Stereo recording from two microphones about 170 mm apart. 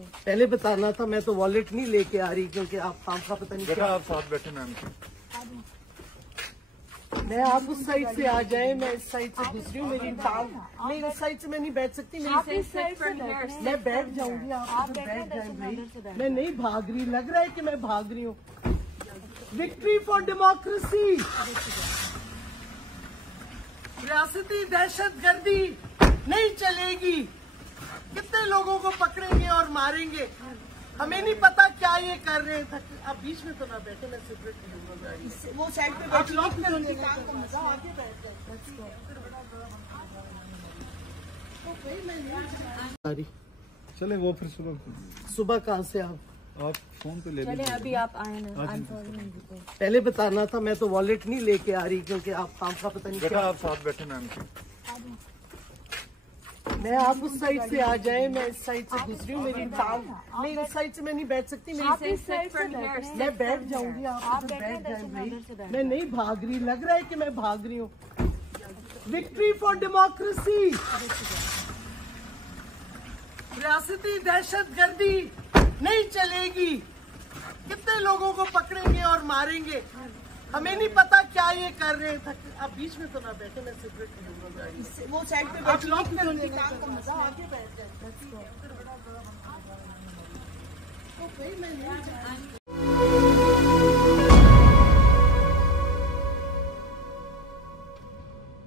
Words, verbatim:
पहले बताना था, मैं तो वॉलेट नहीं लेके आ रही क्योंकि आप आपका पता नहीं क्या। आप साथ बैठे मैम, मैं आप उस साइड से आ जाए, मैं इस साइड से दूसरी हूँ, मेरी टांग मैं इस साइड से मैं नहीं बैठ सकती, मेरी मैं बैठ जाऊंगी, आप बैठ जाए भाई। मैं नहीं भाग रही, लग रहा है कि मैं भाग रही हूँ। विक्ट्री फॉर डेमोक्रेसी, रियासती दहशतगर्दी नहीं चलेगी। कितने लोगों को पकड़ेंगे और मारेंगे, हमें नहीं पता क्या ये कर रहे हैं। आप बीच में तो ना बैठे, मैं सेपरेट वो साइड पे बैठ लॉक में आगे बैठ। चले वो फिर सुबह सुबह कहाँ से आप आप फोन पे ले चले, अभी आप आए ना। पहले बताना था, मैं तो वॉलेट नहीं लेके आ रही क्योंकि आप आपका पता नहीं क्या। आप साथ बैठे मैम, मैं आप उस साइड से आ जाए, मैं इस साइड से दूसरी हूँ, मेरी टांग मैं इस साइड से मैं नहीं बैठ सकती, मेरी मैं बैठ जाऊंगी, आप बैठ जाए भाई। मैं नहीं भाग रही, लग रहा है कि मैं भाग रही हूँ। विक्ट्री फॉर डेमोक्रेसी, रियासती दहशतगर्दी नहीं चलेगी। कितने लोगों को पकड़ेंगे और मारेंगे, हमें नहीं पता क्या ये कर रहे हैं। आप बीच में तो ना बैठे, मैं सेपरेट वो साइड पे बैठ लॉक में आगे बैठ जाए।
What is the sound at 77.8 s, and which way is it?
Speech, 20° right (ahead or behind).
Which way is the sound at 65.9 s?
30° left (ahead or behind).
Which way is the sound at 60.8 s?
5° left (ahead or behind).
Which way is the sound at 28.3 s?
20° right (ahead or behind).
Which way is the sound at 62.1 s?
Centre (ahead or behind).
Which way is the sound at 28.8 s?
Centre (ahead or behind).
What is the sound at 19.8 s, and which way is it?
A man's voice, 15° left (ahead or behind).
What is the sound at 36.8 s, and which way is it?
A woman's voice, 70° right (ahead or behind).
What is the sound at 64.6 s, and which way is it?
Speech, 5° left (ahead or behind).